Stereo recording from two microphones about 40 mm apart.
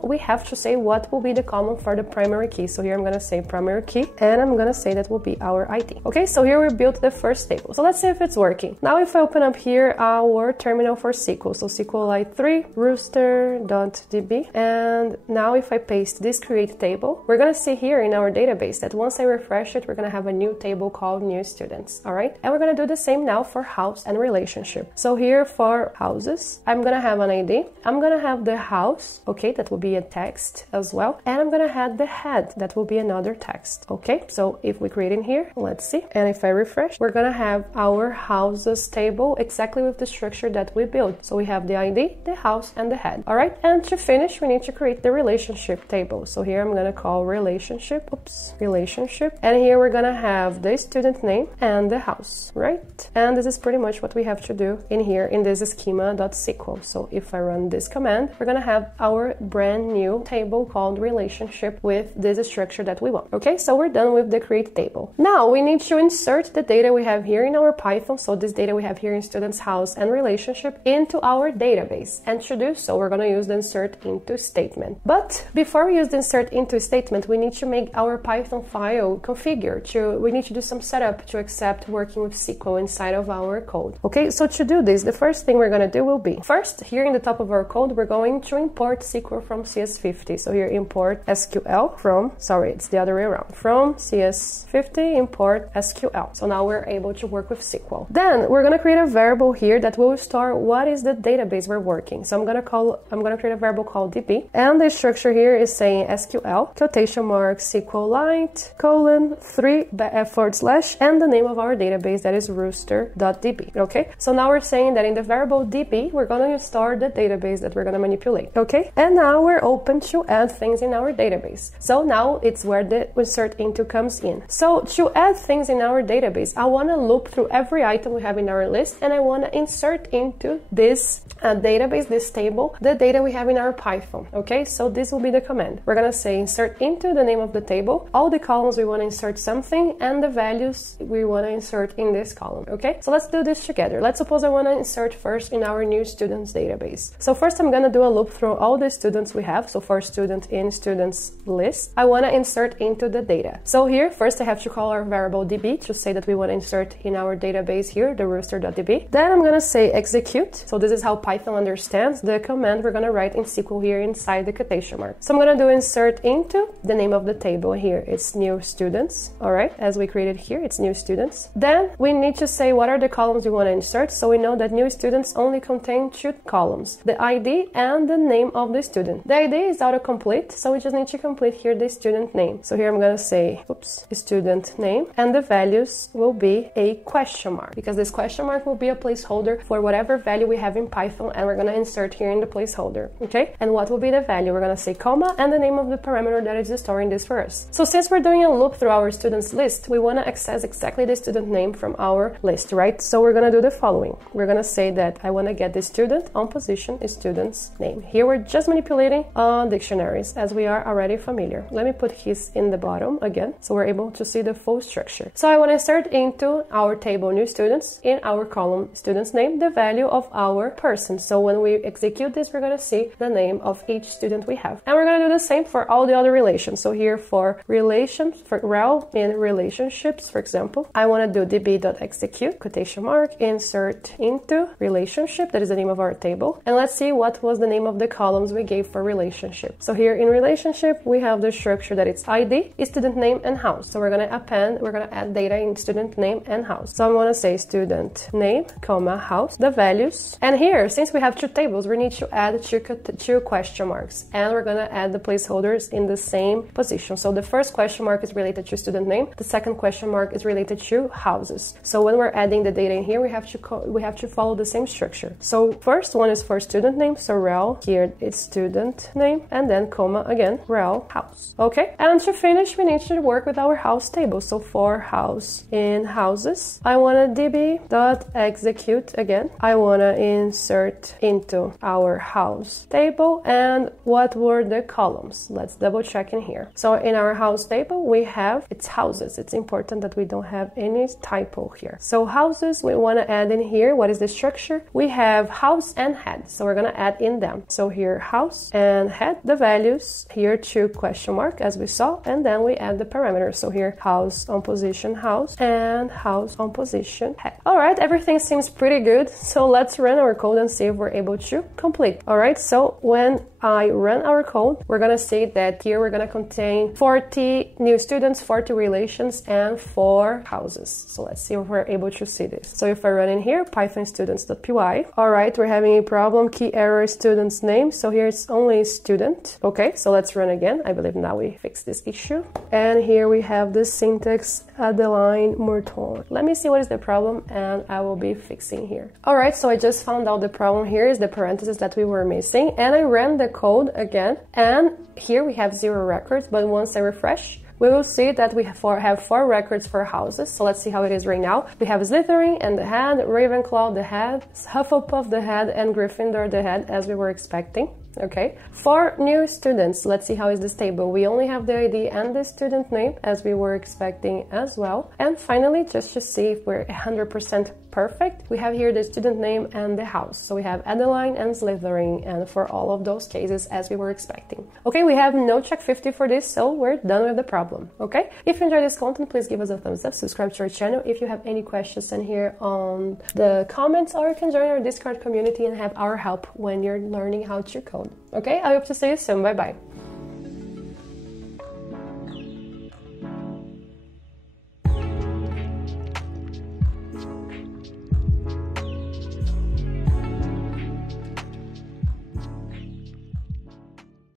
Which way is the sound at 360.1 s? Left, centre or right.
Left.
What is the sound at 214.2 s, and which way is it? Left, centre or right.
Speech, left.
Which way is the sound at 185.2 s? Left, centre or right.
Left.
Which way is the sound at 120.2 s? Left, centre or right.
Left.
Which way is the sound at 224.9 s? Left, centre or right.
Left.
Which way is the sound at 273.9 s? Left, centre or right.
Left.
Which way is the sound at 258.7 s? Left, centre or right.
Left.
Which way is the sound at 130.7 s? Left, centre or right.
Left.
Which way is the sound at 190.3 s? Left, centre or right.
Left.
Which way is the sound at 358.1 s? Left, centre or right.
Left.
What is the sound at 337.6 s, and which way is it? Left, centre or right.
A woman's voice, left.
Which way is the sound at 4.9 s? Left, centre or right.
Left.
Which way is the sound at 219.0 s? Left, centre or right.
Left.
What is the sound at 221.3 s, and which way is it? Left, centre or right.
Speech, left.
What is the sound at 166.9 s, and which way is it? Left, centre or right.
A woman's voice, left.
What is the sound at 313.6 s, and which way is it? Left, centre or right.
A woman's voice, left.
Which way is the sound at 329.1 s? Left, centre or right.
Centre.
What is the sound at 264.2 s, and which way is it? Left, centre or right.
Speech, left.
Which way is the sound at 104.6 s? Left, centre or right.
Left.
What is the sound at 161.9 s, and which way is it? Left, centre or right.
Speech, left.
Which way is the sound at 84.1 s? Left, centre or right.
Left.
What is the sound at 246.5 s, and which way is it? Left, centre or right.
A woman's voice, left.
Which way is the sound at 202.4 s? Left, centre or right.
Left.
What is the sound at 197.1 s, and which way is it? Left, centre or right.
Speech, left.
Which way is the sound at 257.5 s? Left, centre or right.
Left.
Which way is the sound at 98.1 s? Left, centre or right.
Left.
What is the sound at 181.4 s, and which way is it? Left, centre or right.
A woman's voice, left.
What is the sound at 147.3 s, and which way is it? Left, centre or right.
A woman's voice, left.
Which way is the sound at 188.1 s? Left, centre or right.
Centre.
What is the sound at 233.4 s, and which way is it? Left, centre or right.
Speech, left.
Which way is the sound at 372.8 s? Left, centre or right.
Left.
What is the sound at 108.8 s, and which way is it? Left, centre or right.
Speech, left.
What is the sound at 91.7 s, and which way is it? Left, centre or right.
A woman's voice, left.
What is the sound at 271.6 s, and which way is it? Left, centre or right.
Speech, left.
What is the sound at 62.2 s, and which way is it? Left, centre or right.
A woman's voice, left.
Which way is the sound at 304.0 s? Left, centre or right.
Left.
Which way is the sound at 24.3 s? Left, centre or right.
Left.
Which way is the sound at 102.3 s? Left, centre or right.
Left.